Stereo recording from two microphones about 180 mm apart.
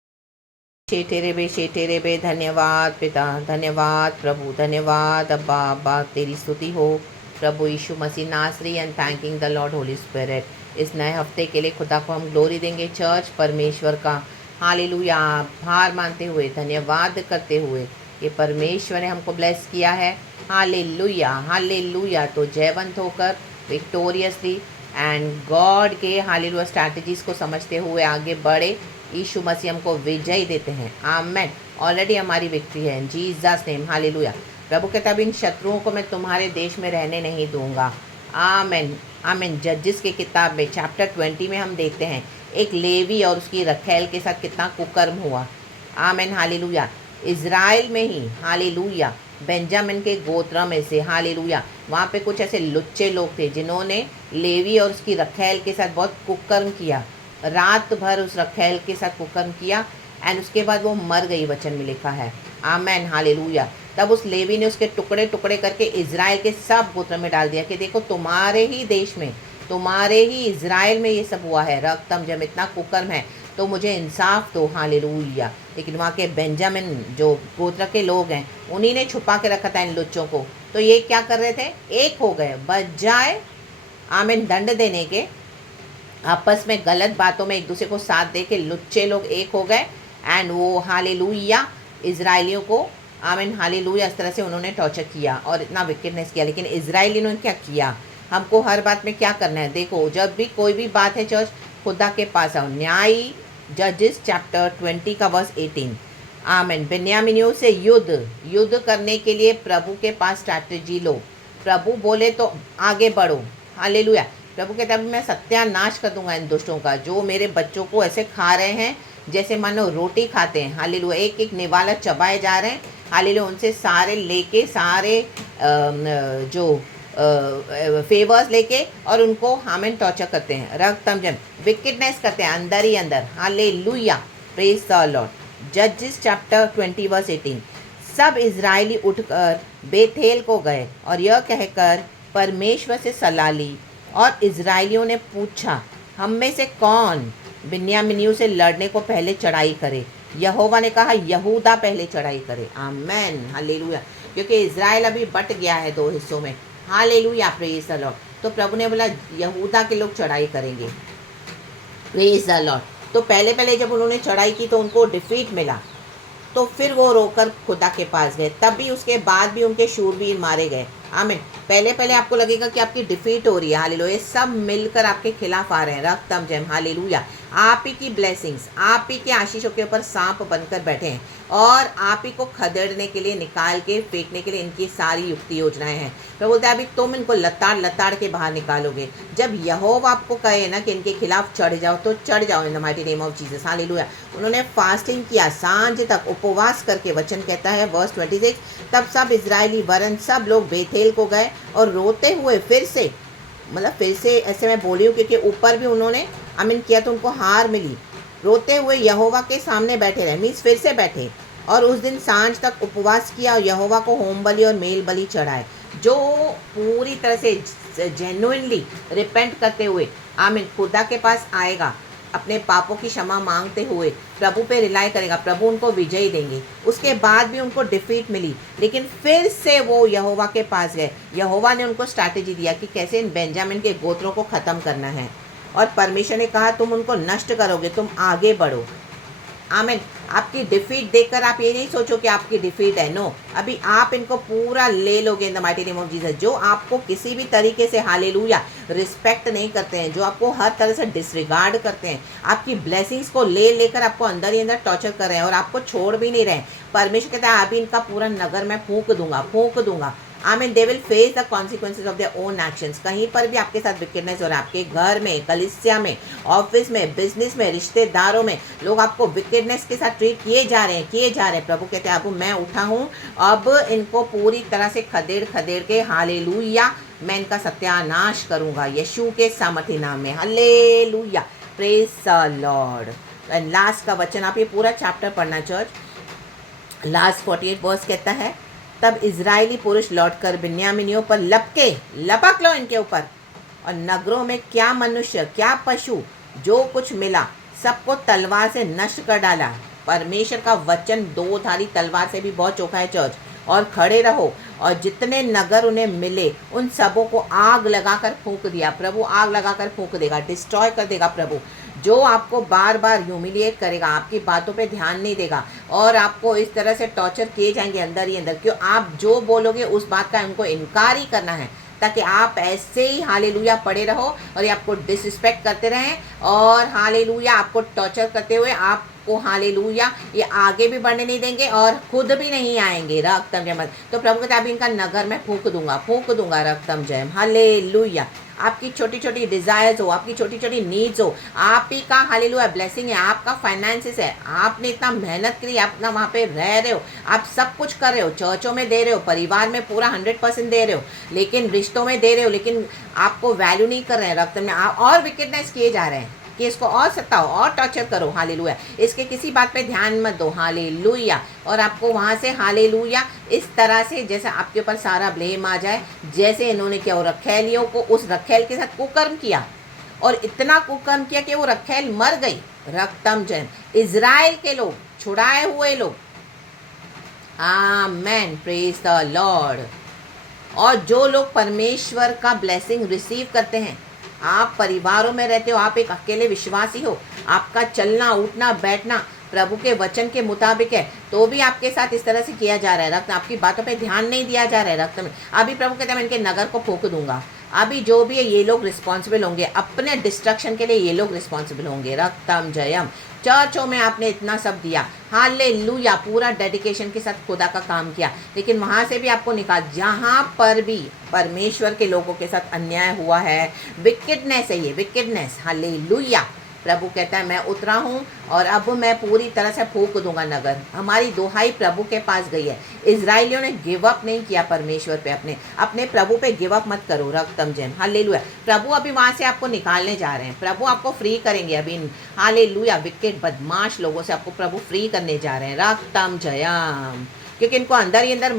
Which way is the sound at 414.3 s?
5° left (ahead or behind).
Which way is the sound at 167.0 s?
15° left (ahead or behind).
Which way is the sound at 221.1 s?
10° left (ahead or behind).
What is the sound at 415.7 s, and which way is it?
A woman's voice, 10° left (ahead or behind).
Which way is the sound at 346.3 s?
5° left (ahead or behind).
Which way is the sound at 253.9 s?
10° left (ahead or behind).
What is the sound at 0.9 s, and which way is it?
Speech, 10° left (ahead or behind).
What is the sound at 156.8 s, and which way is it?
Speech, 20° left (ahead or behind).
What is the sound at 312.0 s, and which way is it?
Speech, 10° left (ahead or behind).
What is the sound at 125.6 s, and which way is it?
A woman's voice, 5° left (ahead or behind).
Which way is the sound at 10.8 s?
5° left (ahead or behind).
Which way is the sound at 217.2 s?
10° left (ahead or behind).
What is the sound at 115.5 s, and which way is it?
A woman's voice, 5° left (ahead or behind).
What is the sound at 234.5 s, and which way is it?
A woman's voice, 20° left (ahead or behind).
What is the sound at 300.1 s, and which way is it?
Speech, 10° left (ahead or behind).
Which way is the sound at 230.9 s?
15° left (ahead or behind).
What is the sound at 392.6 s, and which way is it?
A woman's voice, 10° left (ahead or behind).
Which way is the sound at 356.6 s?
5° left (ahead or behind).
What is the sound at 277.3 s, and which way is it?
A woman's voice, 10° left (ahead or behind).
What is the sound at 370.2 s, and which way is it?
A woman's voice, 10° left (ahead or behind).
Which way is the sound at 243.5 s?
15° left (ahead or behind).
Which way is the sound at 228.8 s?
15° left (ahead or behind).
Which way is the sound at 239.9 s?
15° left (ahead or behind).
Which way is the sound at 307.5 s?
10° left (ahead or behind).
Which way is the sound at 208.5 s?
20° left (ahead or behind).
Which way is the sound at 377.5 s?
5° left (ahead or behind).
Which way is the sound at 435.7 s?
5° left (ahead or behind).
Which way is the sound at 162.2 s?
20° left (ahead or behind).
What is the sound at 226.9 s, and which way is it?
A woman's voice, 15° left (ahead or behind).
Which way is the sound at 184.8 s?
10° left (ahead or behind).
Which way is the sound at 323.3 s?
10° left (ahead or behind).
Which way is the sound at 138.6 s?
10° left (ahead or behind).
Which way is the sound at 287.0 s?
10° left (ahead or behind).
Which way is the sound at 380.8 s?
10° left (ahead or behind).